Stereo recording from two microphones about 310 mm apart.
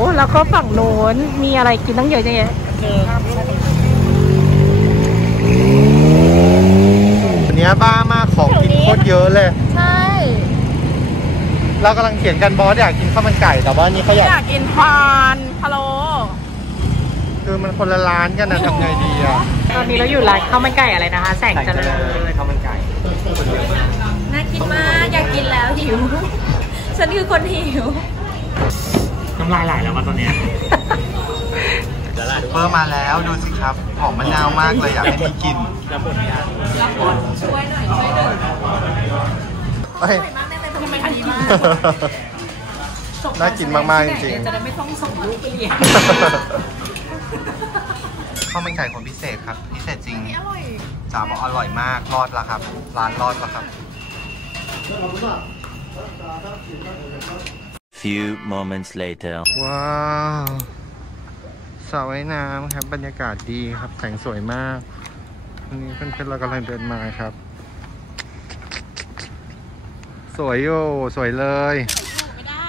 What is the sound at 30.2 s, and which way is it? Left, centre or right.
A woman's voice, centre.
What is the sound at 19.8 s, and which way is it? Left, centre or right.
A woman's voice, centre.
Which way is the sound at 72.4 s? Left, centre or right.
Centre.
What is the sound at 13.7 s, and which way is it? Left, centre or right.
Speech, right.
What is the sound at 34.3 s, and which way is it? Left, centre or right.
A woman's voice, centre.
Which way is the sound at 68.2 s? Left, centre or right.
Centre.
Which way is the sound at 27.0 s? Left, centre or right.
Centre.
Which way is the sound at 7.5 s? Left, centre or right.
Centre.